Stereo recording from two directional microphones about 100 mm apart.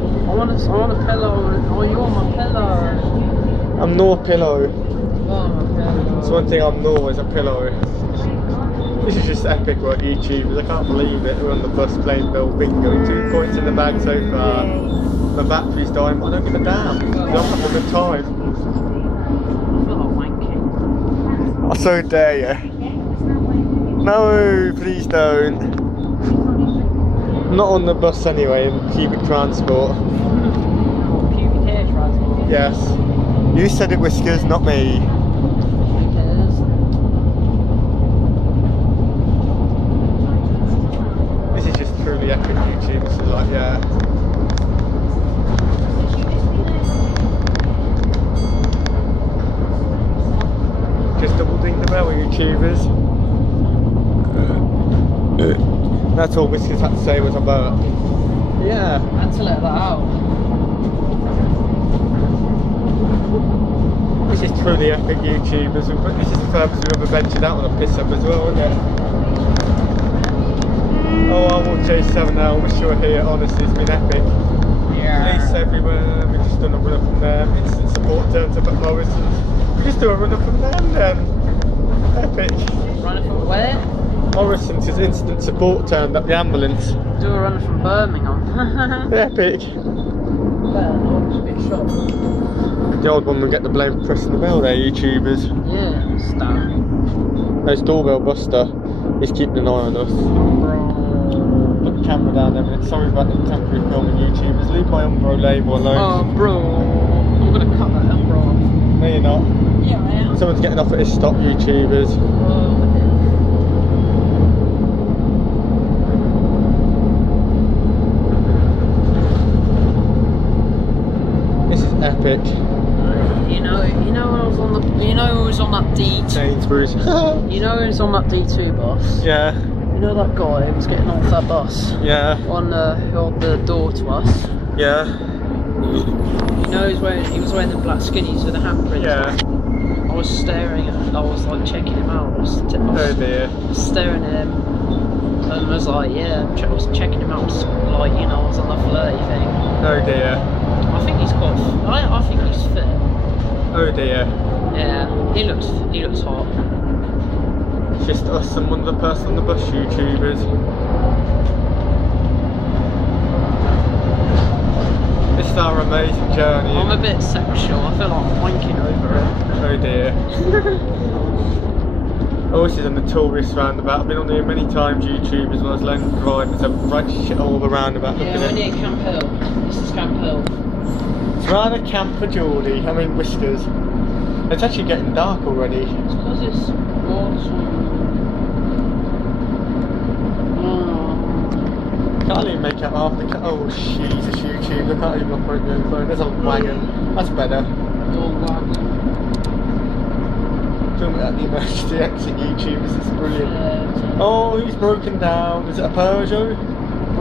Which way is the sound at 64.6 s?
30° right (ahead or behind).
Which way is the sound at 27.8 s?
60° right (ahead or behind).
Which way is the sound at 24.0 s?
5° left (ahead or behind).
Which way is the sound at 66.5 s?
35° right (ahead or behind).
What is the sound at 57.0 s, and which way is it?
Speech, 25° right (ahead or behind).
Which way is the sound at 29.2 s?
35° right (ahead or behind).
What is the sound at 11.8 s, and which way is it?
Speech, 40° right (ahead or behind).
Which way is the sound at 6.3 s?
40° right (ahead or behind).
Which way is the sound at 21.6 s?
Centre (ahead or behind).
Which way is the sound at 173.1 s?
15° left (ahead or behind).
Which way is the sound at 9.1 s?
35° right (ahead or behind).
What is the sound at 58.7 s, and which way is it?
Speech, 50° right (ahead or behind).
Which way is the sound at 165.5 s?
15° left (ahead or behind).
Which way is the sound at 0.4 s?
30° right (ahead or behind).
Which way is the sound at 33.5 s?
5° right (ahead or behind).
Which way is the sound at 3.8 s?
65° right (ahead or behind).